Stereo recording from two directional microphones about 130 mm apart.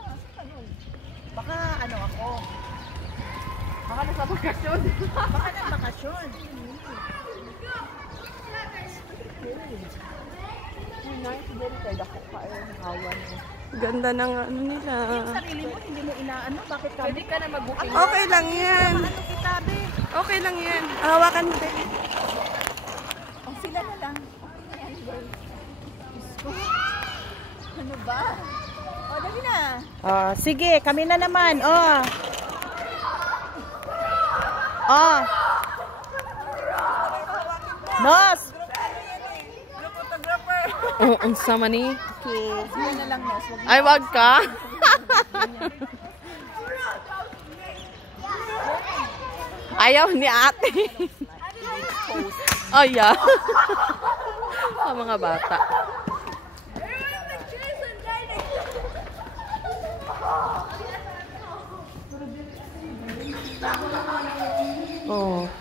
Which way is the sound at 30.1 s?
15° left (ahead or behind).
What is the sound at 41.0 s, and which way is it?
Speech, 30° left (ahead or behind).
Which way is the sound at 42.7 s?
30° left (ahead or behind).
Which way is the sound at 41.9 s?
25° left (ahead or behind).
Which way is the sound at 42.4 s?
15° left (ahead or behind).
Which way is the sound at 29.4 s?
25° left (ahead or behind).